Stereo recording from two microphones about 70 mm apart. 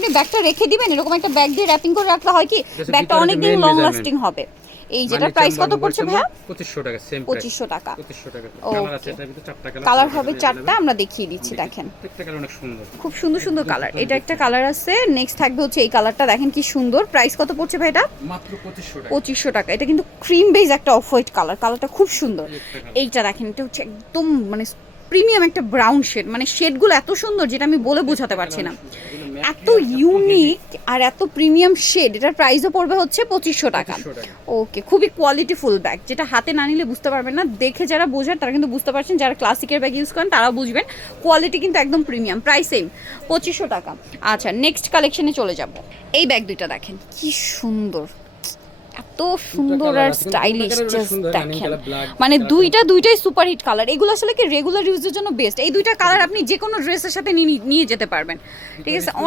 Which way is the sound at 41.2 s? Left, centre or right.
Left.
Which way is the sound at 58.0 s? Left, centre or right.
Left.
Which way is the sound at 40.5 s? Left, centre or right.
Centre.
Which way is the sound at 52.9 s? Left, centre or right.
Centre.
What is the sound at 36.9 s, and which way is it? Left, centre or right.
Speech, left.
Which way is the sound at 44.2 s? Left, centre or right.
Centre.